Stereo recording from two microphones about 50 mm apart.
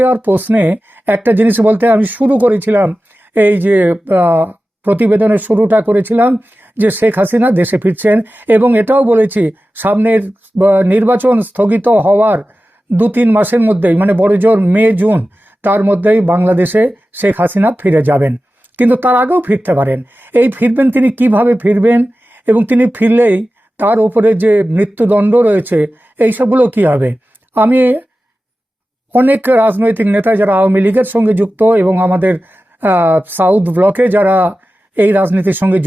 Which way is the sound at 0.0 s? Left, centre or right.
Right.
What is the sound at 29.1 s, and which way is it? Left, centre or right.
Speech, right.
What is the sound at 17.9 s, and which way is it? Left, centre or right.
Speech, right.